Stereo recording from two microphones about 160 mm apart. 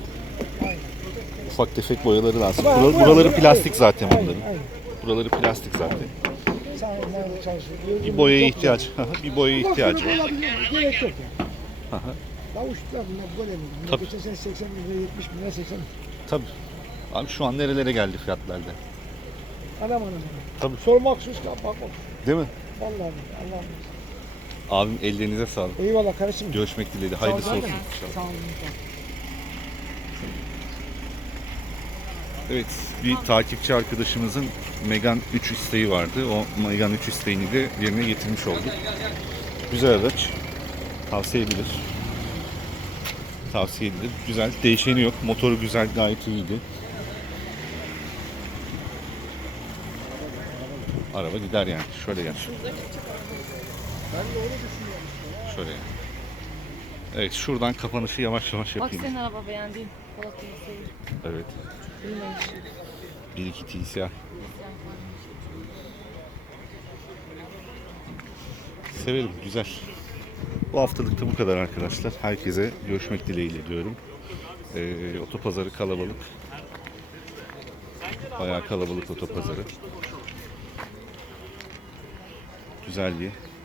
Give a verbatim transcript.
Ufak tefek boyaları lazım. Bura, buraları plastik zaten bunların. Buraları plastik zaten. Bir boyaya ihtiyaç, bir boyaya ihtiyacı var. Gerek yok yani. Daha uçtular bunlar böyle mi? Tabii. Geçen sene seksen bin lira, yetmiş bin lira, seksen bin. Tabii. Abi şu an nerelere geldi fiyatlarda? Anam anam anam. Tabii. Sormaksız kal, bak bak. Değil mi? Vallahi Allah'ım. Abim ellerinize sağlık. Eyvallah kardeşim. Görüşmek dileğiyle. Hayırlısı olsun inşallah. Sağ olun. Evet, bir takipçi arkadaşımızın Megane üç isteği vardı. O Megane üç isteğini de yerine getirmiş olduk. Güzel araç. Tavsiye edilir. Tavsiye edilir. Güzel. Değişeni yok. Motoru güzel. Gayet iyiydi. Araba gider yani. Şöyle gel. Şöyle yani. Evet, şuradan kapanışı yavaş yavaş yapayım. Bak senin araba beğendiğin. Evet. bir iki T S I. Severim, güzel. Bu haftalık da bu kadar arkadaşlar. Herkese görüşmek dileğiyle diyorum. Ee, otopazarı kalabalık. Bayağı kalabalık otopazarı. Güzel bir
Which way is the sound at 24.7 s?
5° left (ahead or behind).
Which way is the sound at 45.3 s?
Centre (ahead or behind).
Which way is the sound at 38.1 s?
20° left (ahead or behind).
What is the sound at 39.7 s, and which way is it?
Speech, 20° left (ahead or behind).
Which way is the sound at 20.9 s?
30° right (ahead or behind).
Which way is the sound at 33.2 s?
15° left (ahead or behind).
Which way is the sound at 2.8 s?
15° left (ahead or behind).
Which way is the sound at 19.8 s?
35° right (ahead or behind).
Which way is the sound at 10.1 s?
90° left.